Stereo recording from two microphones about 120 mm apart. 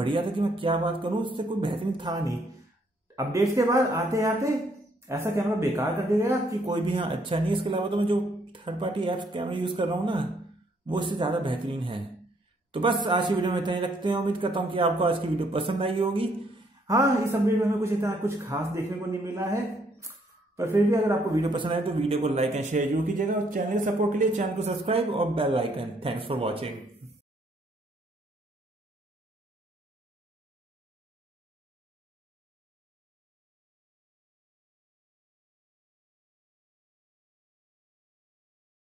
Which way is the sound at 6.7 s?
45° right (ahead or behind).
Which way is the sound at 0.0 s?
45° right (ahead or behind).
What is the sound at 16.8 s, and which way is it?
A man's voice, 25° right (ahead or behind).